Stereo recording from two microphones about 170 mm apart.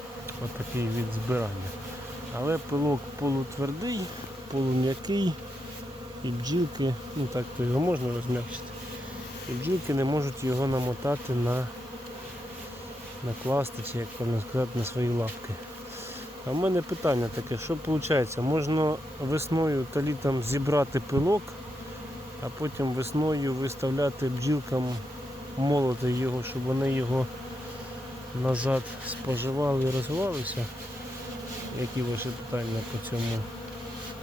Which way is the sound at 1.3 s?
10° right (ahead or behind).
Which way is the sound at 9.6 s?
20° right (ahead or behind).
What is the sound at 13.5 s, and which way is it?
Speech, 15° right (ahead or behind).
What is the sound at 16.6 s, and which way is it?
Speech, 15° right (ahead or behind).